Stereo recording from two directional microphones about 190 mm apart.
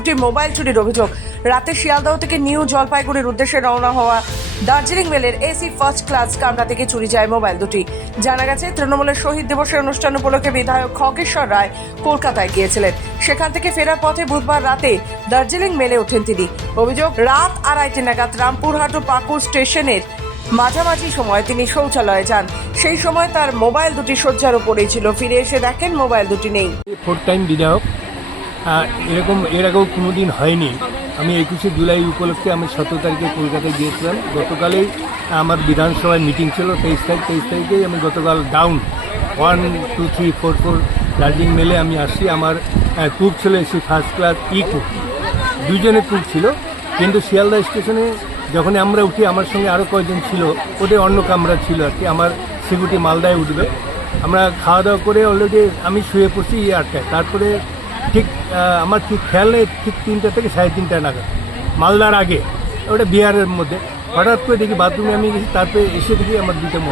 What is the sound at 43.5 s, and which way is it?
Speech, 25° right (ahead or behind).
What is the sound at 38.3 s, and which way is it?
Speech, 25° right (ahead or behind).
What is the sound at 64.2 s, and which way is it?
Speech, 15° right (ahead or behind).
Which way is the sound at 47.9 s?
20° right (ahead or behind).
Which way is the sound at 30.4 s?
30° right (ahead or behind).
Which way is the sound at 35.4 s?
20° right (ahead or behind).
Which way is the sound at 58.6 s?
20° right (ahead or behind).